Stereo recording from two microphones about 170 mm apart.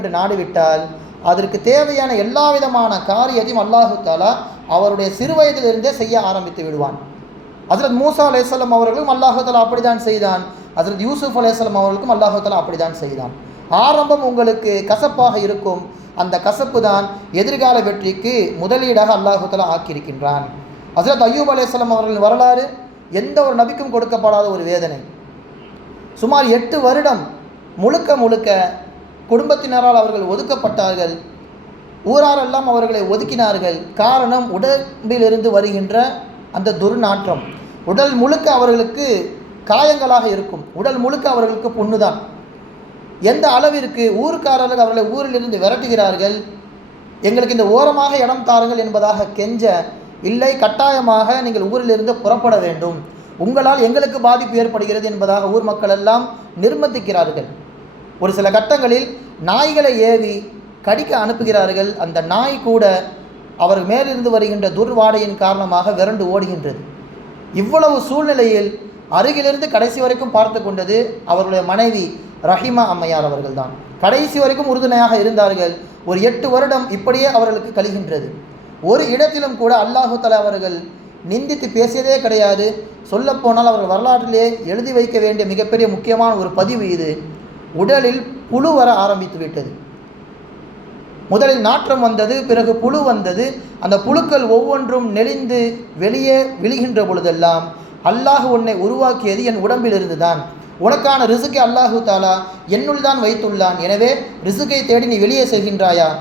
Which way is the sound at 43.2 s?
20° right (ahead or behind).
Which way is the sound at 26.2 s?
20° right (ahead or behind).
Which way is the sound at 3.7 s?
45° right (ahead or behind).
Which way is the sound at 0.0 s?
20° right (ahead or behind).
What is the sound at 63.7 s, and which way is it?
A man's voice, 20° right (ahead or behind).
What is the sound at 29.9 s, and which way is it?
A woman's voice, 30° right (ahead or behind).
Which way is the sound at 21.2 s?
25° right (ahead or behind).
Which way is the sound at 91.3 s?
20° right (ahead or behind).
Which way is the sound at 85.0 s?
15° right (ahead or behind).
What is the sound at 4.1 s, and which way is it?
A man's voice, 25° right (ahead or behind).